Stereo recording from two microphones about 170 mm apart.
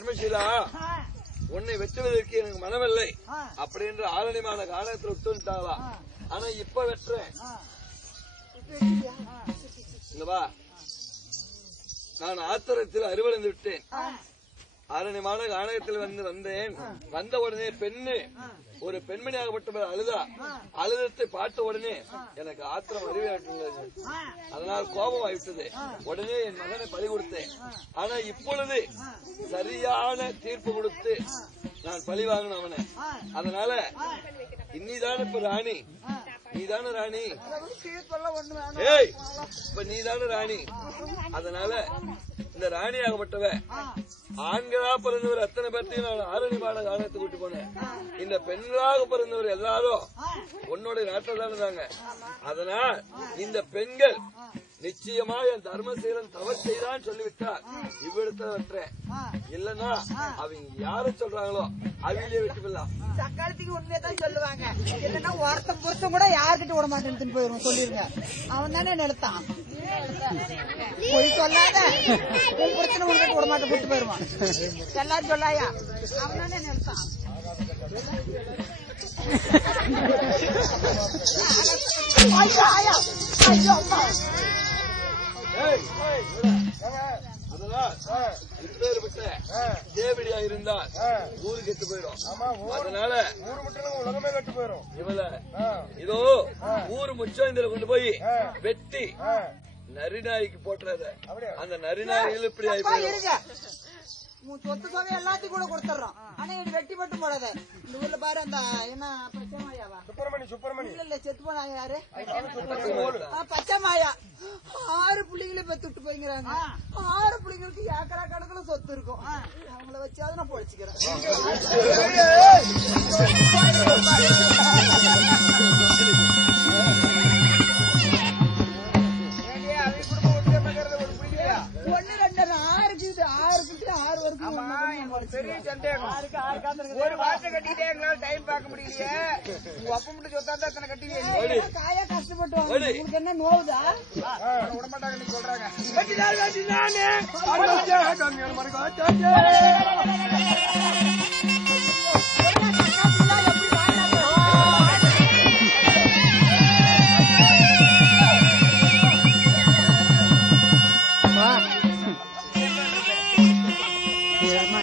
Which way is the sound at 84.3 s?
50° left (ahead or behind).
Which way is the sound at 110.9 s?
20° right (ahead or behind).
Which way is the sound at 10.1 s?
Centre (ahead or behind).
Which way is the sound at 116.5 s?
5° right (ahead or behind).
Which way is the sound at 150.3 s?
10° right (ahead or behind).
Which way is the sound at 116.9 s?
25° right (ahead or behind).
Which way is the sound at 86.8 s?
20° left (ahead or behind).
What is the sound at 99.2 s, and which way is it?
Speech, 15° left (ahead or behind).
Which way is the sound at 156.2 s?
10° right (ahead or behind).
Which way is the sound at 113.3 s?
20° right (ahead or behind).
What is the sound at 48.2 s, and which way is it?
A man's voice, centre (ahead or behind).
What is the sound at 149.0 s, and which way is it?
Music, 15° right (ahead or behind).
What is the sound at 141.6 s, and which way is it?
Snake, 40° left (ahead or behind).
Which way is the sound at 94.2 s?
15° left (ahead or behind).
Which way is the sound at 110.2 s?
15° left (ahead or behind).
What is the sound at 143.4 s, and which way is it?
A woman's voice, 50° left (ahead or behind).